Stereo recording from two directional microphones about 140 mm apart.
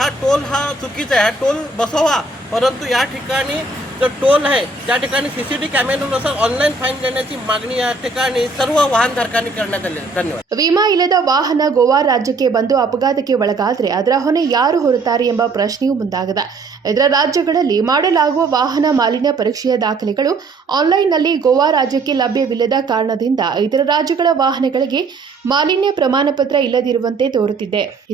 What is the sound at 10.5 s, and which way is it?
A woman's voice, 25° right (ahead or behind).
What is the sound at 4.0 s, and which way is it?
Speech, 10° right (ahead or behind).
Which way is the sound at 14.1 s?
25° right (ahead or behind).